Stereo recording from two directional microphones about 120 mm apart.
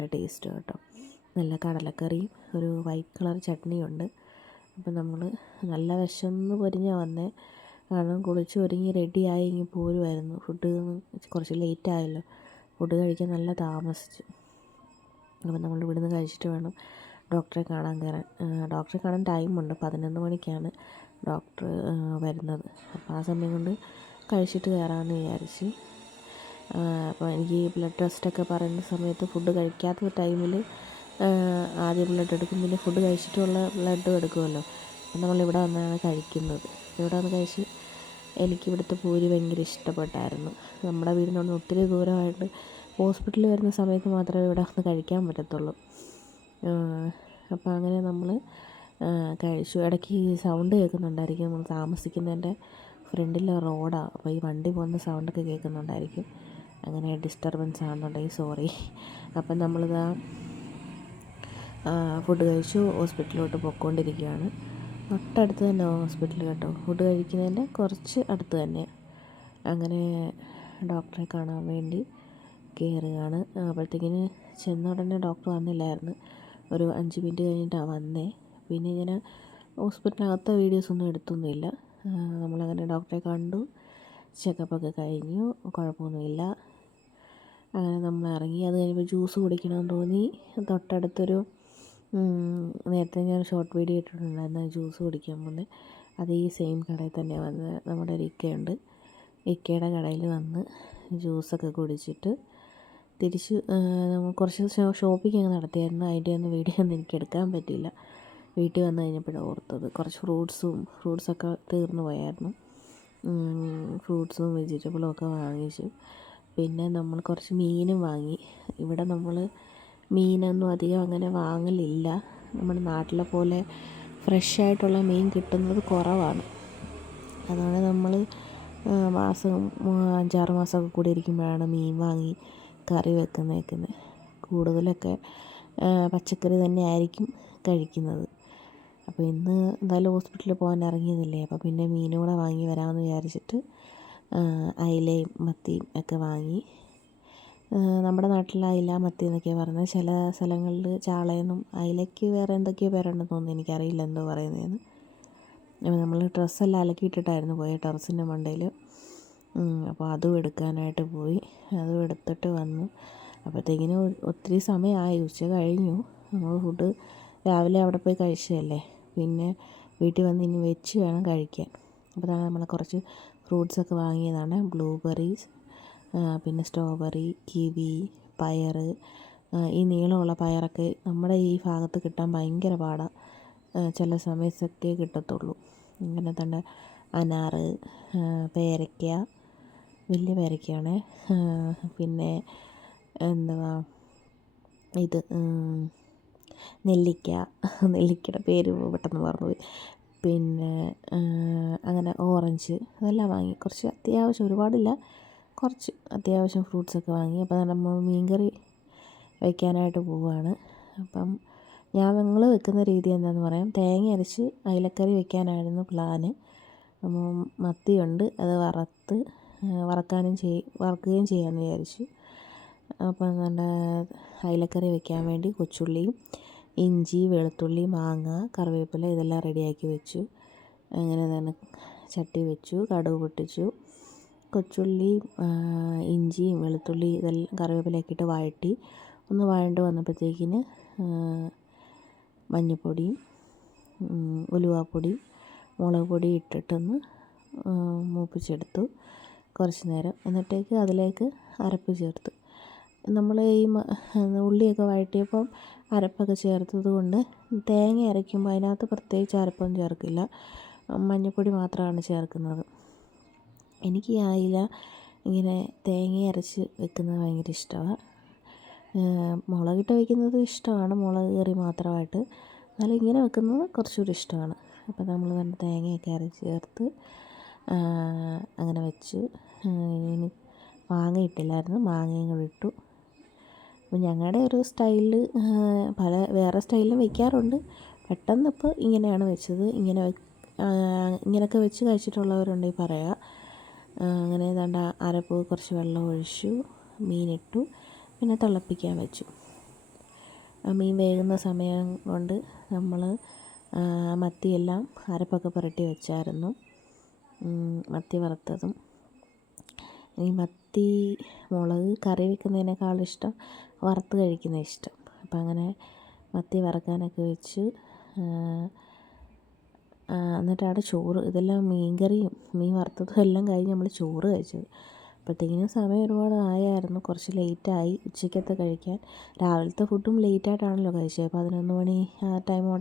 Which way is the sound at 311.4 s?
30° left (ahead or behind).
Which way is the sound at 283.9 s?
40° left (ahead or behind).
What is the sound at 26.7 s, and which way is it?
Speech, 25° left (ahead or behind).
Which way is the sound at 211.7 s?
40° left (ahead or behind).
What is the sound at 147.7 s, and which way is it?
Speech, 45° left (ahead or behind).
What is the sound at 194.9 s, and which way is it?
Speech, 45° left (ahead or behind).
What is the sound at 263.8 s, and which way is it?
A woman's voice, 45° left (ahead or behind).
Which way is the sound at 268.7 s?
45° left (ahead or behind).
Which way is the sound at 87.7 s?
35° left (ahead or behind).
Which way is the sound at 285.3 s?
40° left (ahead or behind).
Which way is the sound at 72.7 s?
40° left (ahead or behind).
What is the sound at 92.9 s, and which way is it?
Speech, 35° left (ahead or behind).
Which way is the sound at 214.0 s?
45° left (ahead or behind).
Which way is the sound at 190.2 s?
45° left (ahead or behind).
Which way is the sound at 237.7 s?
45° left (ahead or behind).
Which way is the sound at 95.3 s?
40° left (ahead or behind).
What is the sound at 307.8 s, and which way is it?
Speech, 35° left (ahead or behind).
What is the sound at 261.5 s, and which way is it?
A woman's voice, 45° left (ahead or behind).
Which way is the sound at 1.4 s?
35° left (ahead or behind).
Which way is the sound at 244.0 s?
30° left (ahead or behind).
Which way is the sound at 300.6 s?
35° left (ahead or behind).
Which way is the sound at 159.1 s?
35° left (ahead or behind).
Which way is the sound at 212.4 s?
45° left (ahead or behind).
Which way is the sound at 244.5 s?
45° left (ahead or behind).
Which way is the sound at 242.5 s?
45° left (ahead or behind).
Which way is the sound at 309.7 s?
40° left (ahead or behind).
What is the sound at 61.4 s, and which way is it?
Speech, 40° left (ahead or behind).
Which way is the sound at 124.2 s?
90° left.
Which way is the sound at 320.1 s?
40° left (ahead or behind).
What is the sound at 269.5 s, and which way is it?
A woman's voice, 45° left (ahead or behind).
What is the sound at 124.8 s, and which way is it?
Speech, 55° left (ahead or behind).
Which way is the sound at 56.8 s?
35° left (ahead or behind).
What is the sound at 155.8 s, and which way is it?
Speech, 40° left (ahead or behind).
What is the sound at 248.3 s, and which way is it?
Speech, 45° left (ahead or behind).